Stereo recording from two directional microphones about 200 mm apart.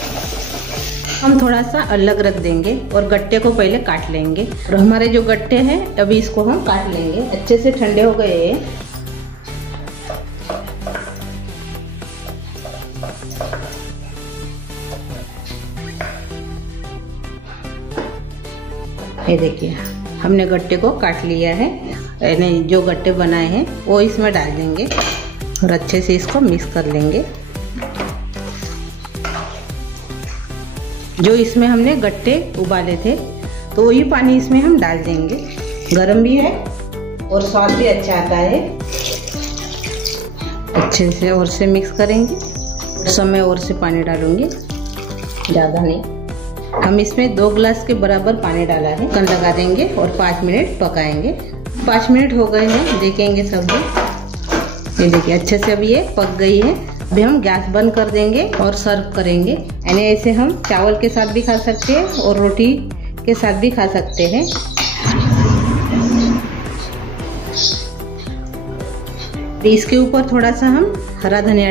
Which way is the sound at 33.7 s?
55° right (ahead or behind).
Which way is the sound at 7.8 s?
50° right (ahead or behind).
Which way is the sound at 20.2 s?
50° right (ahead or behind).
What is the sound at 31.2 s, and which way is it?
Speech, 50° right (ahead or behind).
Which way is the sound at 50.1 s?
50° right (ahead or behind).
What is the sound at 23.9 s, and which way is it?
Speech, 55° right (ahead or behind).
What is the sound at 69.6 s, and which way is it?
A woman's voice, 55° right (ahead or behind).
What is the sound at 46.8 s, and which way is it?
Speech, 55° right (ahead or behind).